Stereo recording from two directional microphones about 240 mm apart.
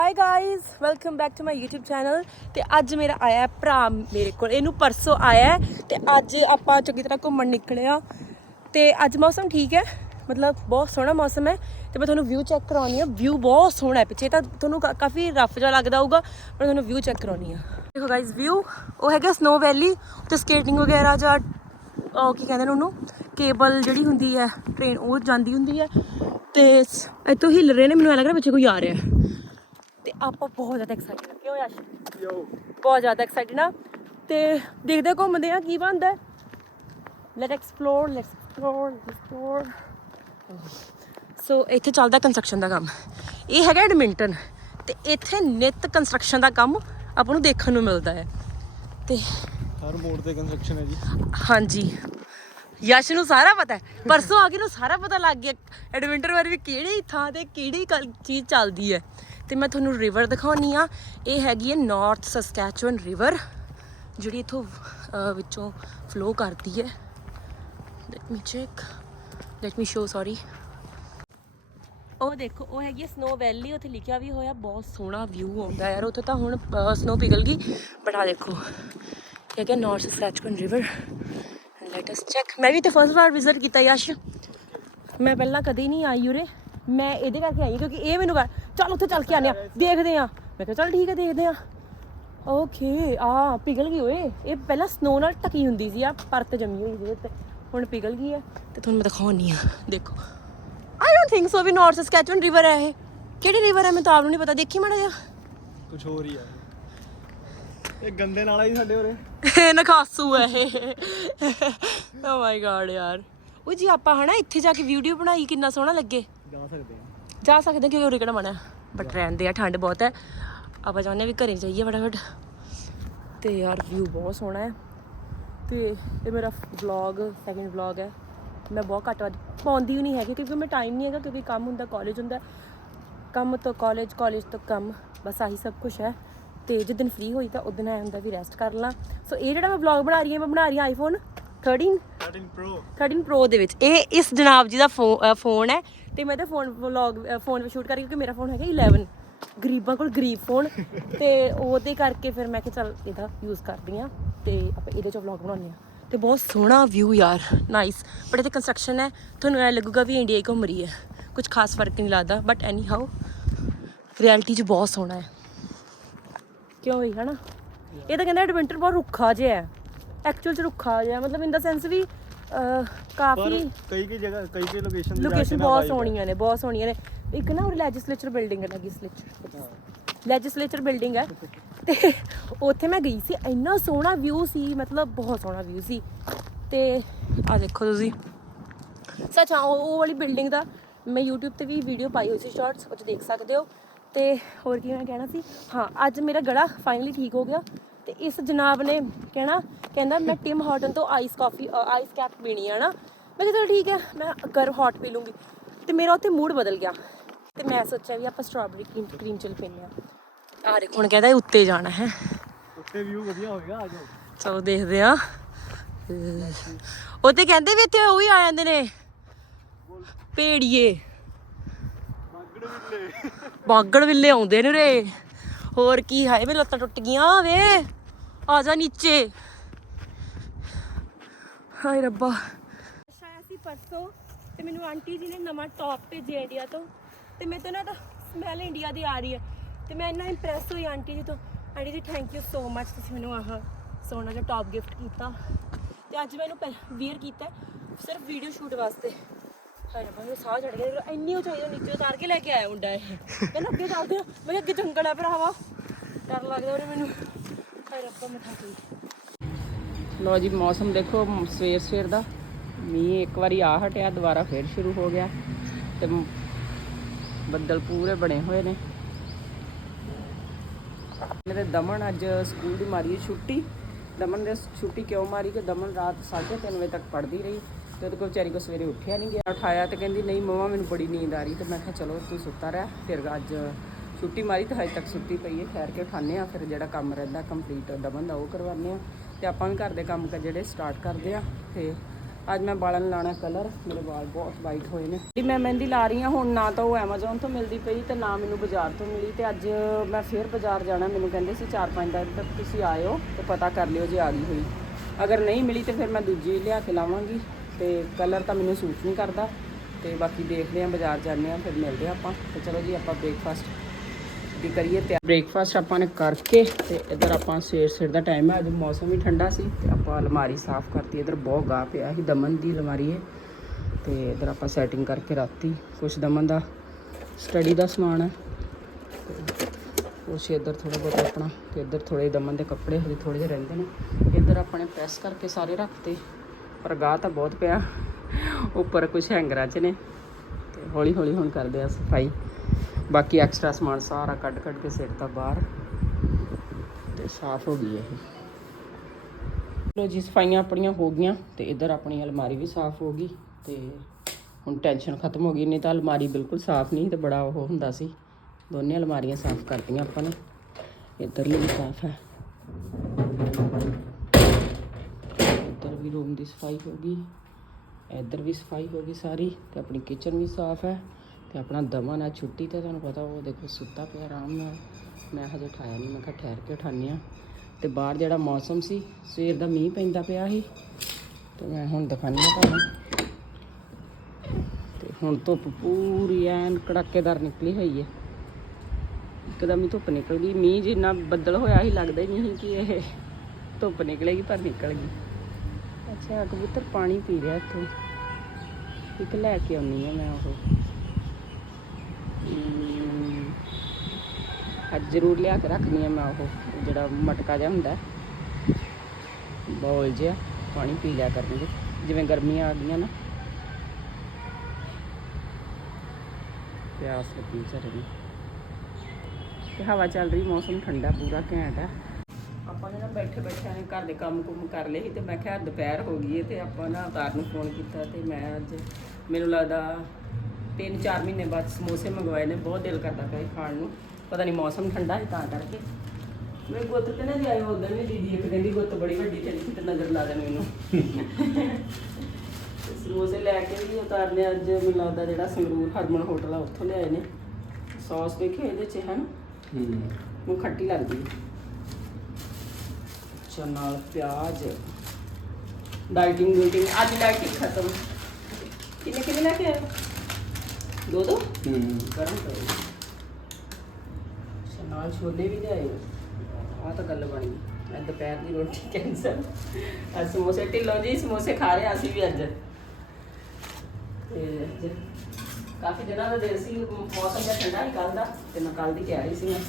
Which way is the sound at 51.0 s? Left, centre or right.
Centre.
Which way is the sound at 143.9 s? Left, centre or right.
Centre.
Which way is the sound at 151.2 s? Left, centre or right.
Centre.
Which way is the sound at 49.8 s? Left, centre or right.
Left.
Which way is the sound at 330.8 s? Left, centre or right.
Centre.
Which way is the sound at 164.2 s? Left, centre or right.
Centre.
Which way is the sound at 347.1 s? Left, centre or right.
Right.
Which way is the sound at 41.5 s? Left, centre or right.
Right.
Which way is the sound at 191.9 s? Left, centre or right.
Centre.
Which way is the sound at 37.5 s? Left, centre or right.
Centre.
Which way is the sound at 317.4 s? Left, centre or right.
Right.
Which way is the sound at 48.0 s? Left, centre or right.
Centre.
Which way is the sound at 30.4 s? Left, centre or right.
Centre.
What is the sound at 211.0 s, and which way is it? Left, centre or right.
Speech, centre.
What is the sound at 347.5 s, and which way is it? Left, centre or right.
Speech, centre.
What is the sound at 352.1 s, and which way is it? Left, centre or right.
Speech, right.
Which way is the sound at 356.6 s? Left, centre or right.
Centre.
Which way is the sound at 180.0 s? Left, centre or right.
Centre.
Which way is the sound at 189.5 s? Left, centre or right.
Centre.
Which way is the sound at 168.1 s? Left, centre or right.
Centre.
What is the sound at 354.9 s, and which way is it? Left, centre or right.
Speech, centre.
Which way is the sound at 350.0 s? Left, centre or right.
Centre.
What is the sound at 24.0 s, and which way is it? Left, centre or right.
Speech, centre.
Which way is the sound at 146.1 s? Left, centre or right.
Centre.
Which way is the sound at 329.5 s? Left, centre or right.
Centre.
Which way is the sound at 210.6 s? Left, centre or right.
Right.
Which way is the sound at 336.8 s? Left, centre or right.
Centre.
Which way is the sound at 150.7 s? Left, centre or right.
Right.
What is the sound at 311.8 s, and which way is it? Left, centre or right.
Speech, centre.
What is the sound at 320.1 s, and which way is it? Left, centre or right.
Speech, centre.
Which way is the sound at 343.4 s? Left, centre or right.
Centre.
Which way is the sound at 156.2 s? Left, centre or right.
Right.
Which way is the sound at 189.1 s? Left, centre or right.
Centre.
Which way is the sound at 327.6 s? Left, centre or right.
Centre.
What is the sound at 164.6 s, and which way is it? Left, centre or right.
Speech, centre.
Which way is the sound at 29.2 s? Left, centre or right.
Centre.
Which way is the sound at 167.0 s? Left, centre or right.
Centre.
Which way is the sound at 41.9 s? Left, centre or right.
Centre.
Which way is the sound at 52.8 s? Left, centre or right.
Centre.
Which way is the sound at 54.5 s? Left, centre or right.
Centre.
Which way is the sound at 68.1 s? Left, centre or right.
Centre.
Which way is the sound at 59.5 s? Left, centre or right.
Centre.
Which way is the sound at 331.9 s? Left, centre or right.
Centre.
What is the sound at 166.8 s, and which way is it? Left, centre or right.
Speech, right.